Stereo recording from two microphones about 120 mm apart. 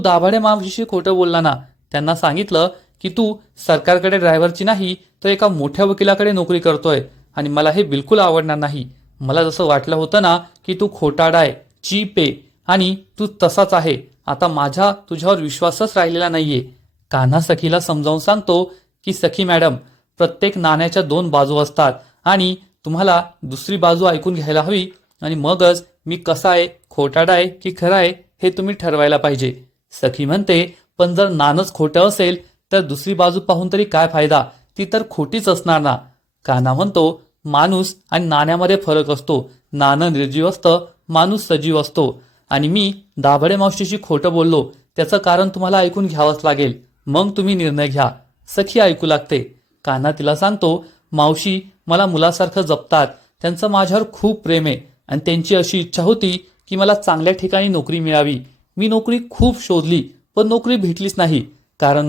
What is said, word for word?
दाभाडे मावशीशी खोटं बोलला ना. त्यांना सांगितलं की तू सरकारकडे ड्रायव्हरची नाही तर एका मोठ्या वकिलाकडे नोकरी करतोय आणि मला हे बिलकुल आवडणार नाही. मला जसं वाटलं होतं ना की तू खोटारडा आहे, चीप आहे आणि तू तसाच आहे. आता माझा तुझ्यावर विश्वासच राहिलेला नाहीये. कान्हा सखीला समजावून सांगतो की सखी मॅडम, प्रत्येक नाण्याच्या दोन बाजू असतात आणि तुम्हाला दुसरी बाजू ऐकून घ्यायला हवी आणि मगच मी कसा आहे, खोटारडा आहे की खरा आहे हे तुम्ही ठरवायला पाहिजे. सखी म्हणते, पण जर नाणंच खोटं असेल तर दुसरी बाजू पाहून तरी काय फायदा, ती तर खोटीच असणार ना. कान्हा म्हणतो, माणूस आणि नाण्यामध्ये फरक असतो. नाणं निर्जीव असतं, माणूस सजीव असतो. आणि मी दाभाडे मावशीशी खोटं बोललो त्याचं कारण तुम्हाला ऐकून घ्यावंच लागेल, मग तुम्ही निर्णय घ्या. सखी ऐकू लागते. कान्हा तिला सांगतो, मावशी मला मुलासारखं जपतात, त्यांचं माझ्यावर खूप प्रेम आहे आणि त्यांची अशी इच्छा होती की मला चांगल्या ठिकाणी नोकरी मिळावी. मी नोकरी खूप शोधली पण नोकरी भेटलीच नाही, कारण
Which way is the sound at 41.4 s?
65° left (ahead or behind).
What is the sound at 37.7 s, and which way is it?
Speech, 75° left (ahead or behind).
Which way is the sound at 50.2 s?
60° left (ahead or behind).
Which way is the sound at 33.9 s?
45° left (ahead or behind).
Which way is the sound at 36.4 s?
50° left (ahead or behind).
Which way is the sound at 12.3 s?
45° left (ahead or behind).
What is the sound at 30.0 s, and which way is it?
Speech, 60° left (ahead or behind).